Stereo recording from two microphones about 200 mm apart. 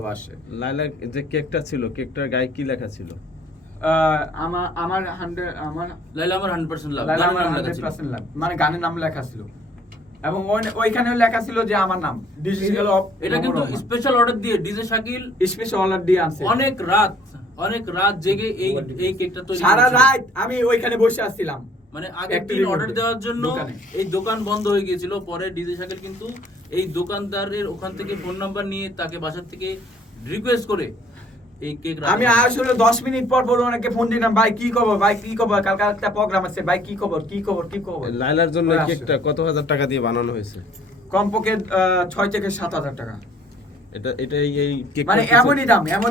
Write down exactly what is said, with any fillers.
আসে। লাইলা যে কেকটা ছিল, কেকটার গায়ে কি লেখা ছিল? আমার আমার হান্ড্রেড আমার লাইলা আমার হান্ড্রেড পার্সেন্ট লাভ, লাইলা আমার হান্ড্রেড পার্সেন্ট লাভ, মানে গানের নাম লেখা ছিল এবং ওইখানেও লেখা ছিল যে আমার নাম ডিজিটাল অফ। এটা কিন্তু স্পেশাল অর্ডার দিয়ে ডিজে শাকিল স্পেশাল অর্ডার দিয়ে আনছে। অনেক রাত অনেক রাত জেগে এই এই কেকটা তৈরি, সারা রাত আমি ওইখানে বসে আসছিলাম, মানে আগে দিন অর্ডার দেওয়ার জন্য এই দোকান বন্ধ হয়ে গিয়েছিল। পরে ডিজে শাকিল কিন্তু এই দোকানদারের ওখান থেকে ফোন নাম্বার নিয়ে তাকে বাসা থেকে রিকোয়েস্ট করে এই কেক আমি আসলে দশ মিনিট পর পর ওনাকে ফোন দিলাম, ভাই কি খবর, ভাই কি খবর, কালকে একটা প্রোগ্রাম আছে, ভাই কি খবর কি খবর কি খবর। লাইলার জন্য কেকটা কত হাজার টাকা দিয়ে বানানো হয়েছে? কমপক্ষে ছয় থেকে সাত হাজার টাকা। এটা এটা এই কেক মানে এমনই দাম এমন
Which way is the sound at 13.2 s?
20° left (ahead or behind).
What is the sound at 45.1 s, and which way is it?
Speech, 5° left (ahead or behind).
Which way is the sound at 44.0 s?
60° left (ahead or behind).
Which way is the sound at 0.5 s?
60° left (ahead or behind).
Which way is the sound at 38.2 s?
60° left (ahead or behind).